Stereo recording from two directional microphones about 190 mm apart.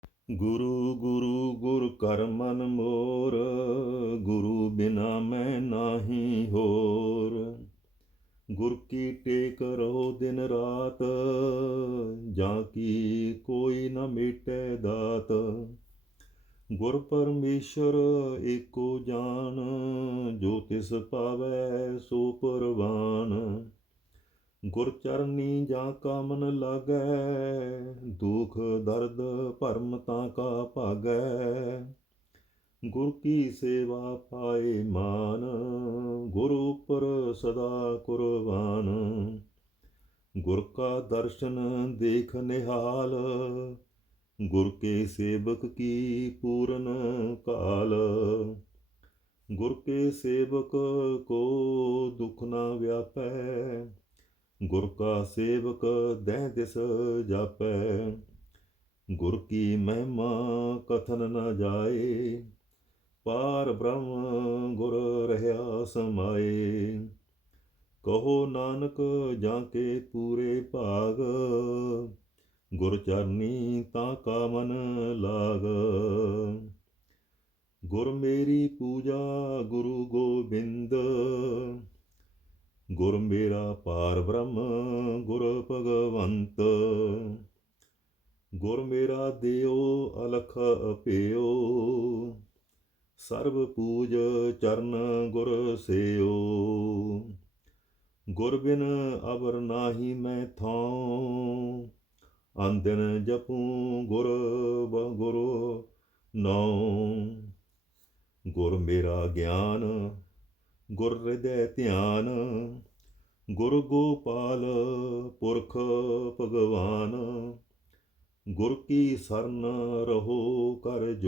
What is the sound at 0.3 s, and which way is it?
Mantra, 35° left (ahead or behind).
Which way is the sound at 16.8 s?
35° left (ahead or behind).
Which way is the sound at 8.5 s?
30° left (ahead or behind).